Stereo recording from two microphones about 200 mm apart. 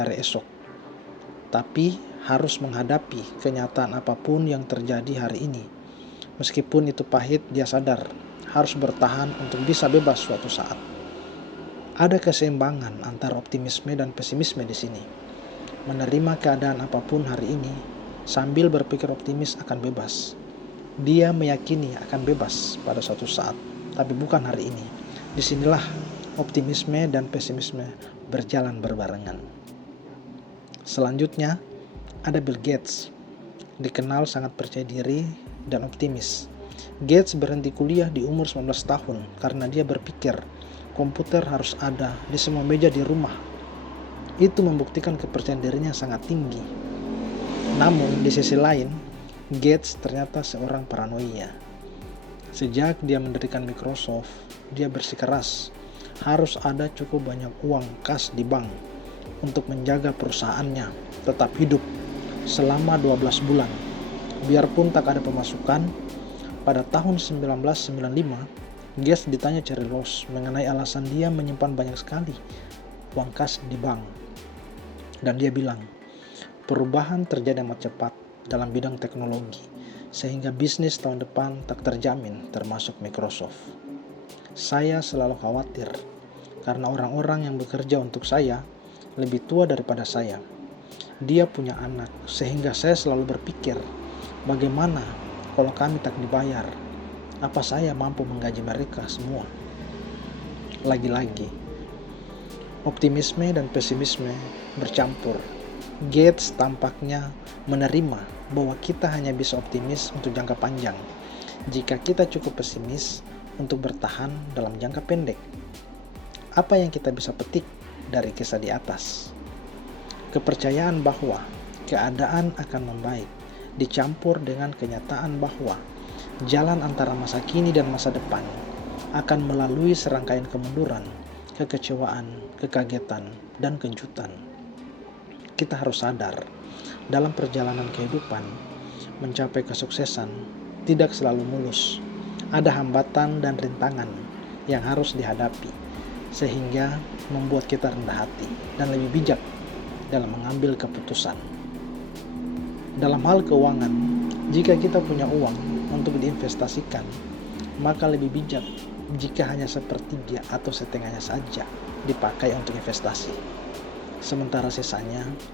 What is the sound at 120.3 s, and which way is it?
Speech, 60° left (ahead or behind).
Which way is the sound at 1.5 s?
60° left (ahead or behind).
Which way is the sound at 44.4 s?
55° left (ahead or behind).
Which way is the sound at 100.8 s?
60° left (ahead or behind).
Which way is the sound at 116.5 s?
60° left (ahead or behind).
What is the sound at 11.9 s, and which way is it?
Speech, 60° left (ahead or behind).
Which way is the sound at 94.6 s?
55° left (ahead or behind).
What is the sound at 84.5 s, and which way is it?
Speech, 55° left (ahead or behind).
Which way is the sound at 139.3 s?
60° left (ahead or behind).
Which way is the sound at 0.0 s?
60° left (ahead or behind).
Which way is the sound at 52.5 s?
60° left (ahead or behind).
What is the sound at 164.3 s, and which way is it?
Speech, 60° left (ahead or behind).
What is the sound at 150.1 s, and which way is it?
Speech, 60° left (ahead or behind).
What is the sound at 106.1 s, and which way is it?
Speech, 60° left (ahead or behind).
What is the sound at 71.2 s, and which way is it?
Speech, 60° left (ahead or behind).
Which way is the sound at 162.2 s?
60° left (ahead or behind).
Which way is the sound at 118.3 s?
60° left (ahead or behind).